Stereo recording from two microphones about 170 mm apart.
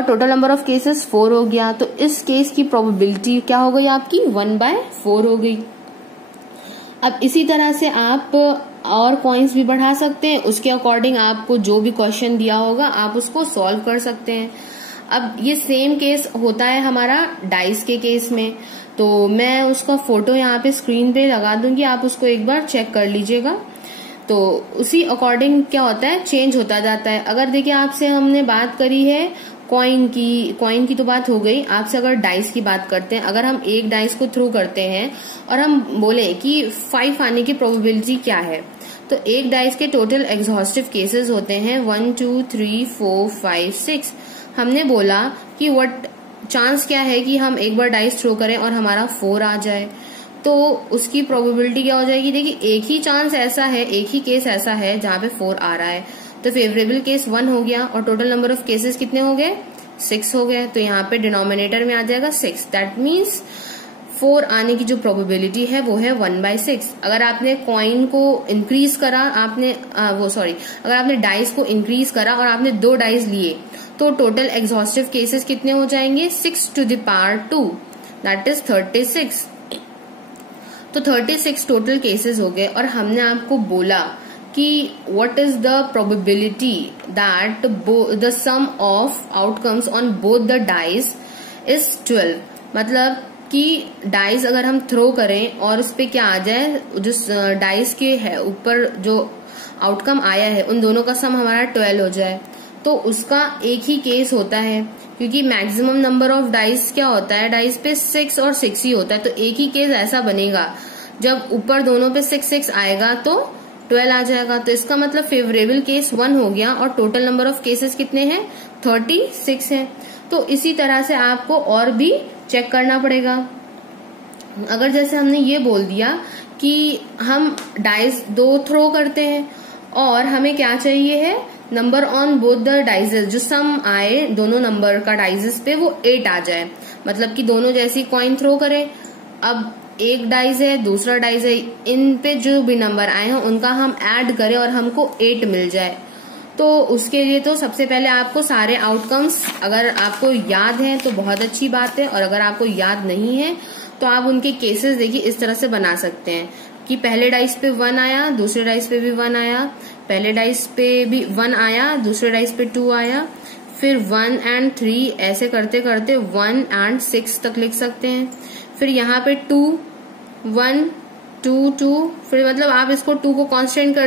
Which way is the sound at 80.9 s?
60° right (ahead or behind).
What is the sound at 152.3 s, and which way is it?
A woman's voice, 55° right (ahead or behind).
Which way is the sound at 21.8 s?
50° right (ahead or behind).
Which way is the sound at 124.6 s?
60° right (ahead or behind).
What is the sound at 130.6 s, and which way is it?
A woman's voice, 55° right (ahead or behind).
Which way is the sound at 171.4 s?
70° right (ahead or behind).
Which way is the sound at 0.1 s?
10° right (ahead or behind).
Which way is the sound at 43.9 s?
55° right (ahead or behind).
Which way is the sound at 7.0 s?
35° right (ahead or behind).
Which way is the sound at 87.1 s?
55° right (ahead or behind).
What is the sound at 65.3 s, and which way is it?
A woman's voice, 60° right (ahead or behind).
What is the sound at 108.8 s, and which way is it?
A woman's voice, 65° right (ahead or behind).